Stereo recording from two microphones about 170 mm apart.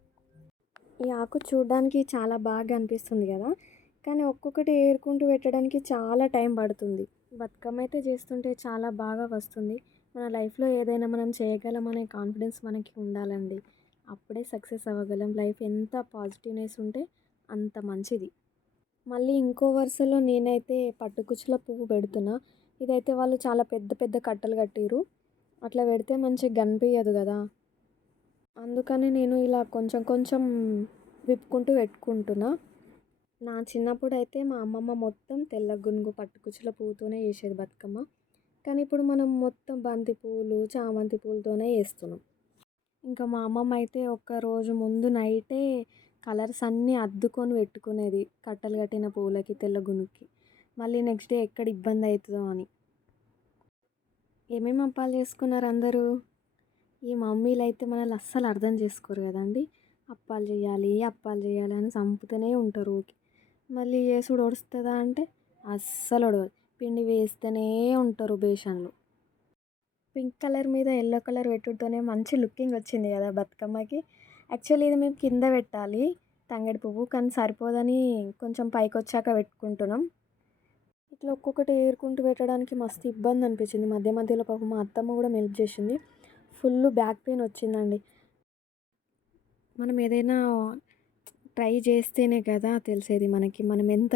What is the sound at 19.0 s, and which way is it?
Speech, 25° left (ahead or behind).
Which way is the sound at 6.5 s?
25° left (ahead or behind).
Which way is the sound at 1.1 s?
30° left (ahead or behind).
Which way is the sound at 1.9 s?
45° left (ahead or behind).